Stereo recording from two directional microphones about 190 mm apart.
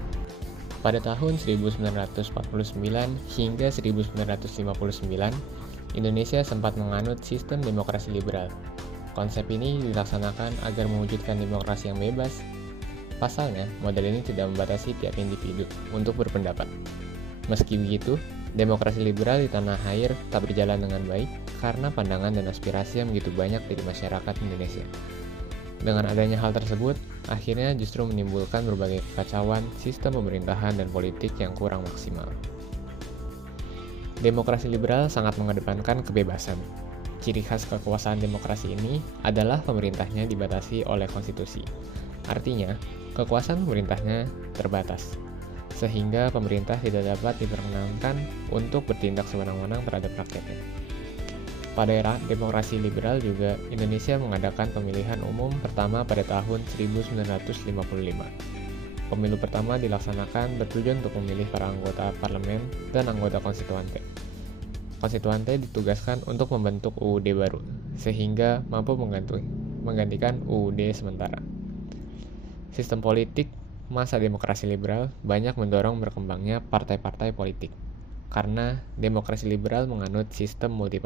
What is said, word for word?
Pada tahun seribu sembilan ratus empat puluh sembilan hingga seribu sembilan ratus lima puluh sembilan, Indonesia sempat menganut sistem demokrasi liberal. Konsep ini dilaksanakan agar mewujudkan demokrasi yang bebas. Pasalnya, model ini tidak membatasi tiap individu untuk berpendapat. Meski begitu, demokrasi liberal di tanah air tak berjalan dengan baik karena pandangan dan aspirasi yang begitu banyak dari masyarakat Indonesia. Dengan adanya hal tersebut, akhirnya justru menimbulkan berbagai kekacauan sistem pemerintahan dan politik yang kurang maksimal. Demokrasi liberal sangat mengedepankan kebebasan. Ciri khas kekuasaan demokrasi ini adalah pemerintahnya dibatasi oleh konstitusi. Artinya, kekuasaan pemerintahnya terbatas, sehingga pemerintah tidak dapat diperkenankan untuk bertindak sewenang-wenang terhadap rakyatnya. Pada era demokrasi liberal juga, Indonesia mengadakan pemilihan umum pertama pada tahun seribu sembilan ratus lima puluh lima. Pemilu pertama dilaksanakan bertujuan untuk memilih para anggota parlemen dan anggota konstituante. Konstituante ditugaskan untuk membentuk U U D baru, sehingga mampu menggantikan U U D sementara. Sistem politik masa demokrasi liberal banyak mendorong berkembangnya partai-partai politik, karena demokrasi liberal menganut sistem multipartai.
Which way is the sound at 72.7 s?
45° right (ahead or behind).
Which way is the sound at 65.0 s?
45° right (ahead or behind).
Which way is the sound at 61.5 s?
45° right (ahead or behind).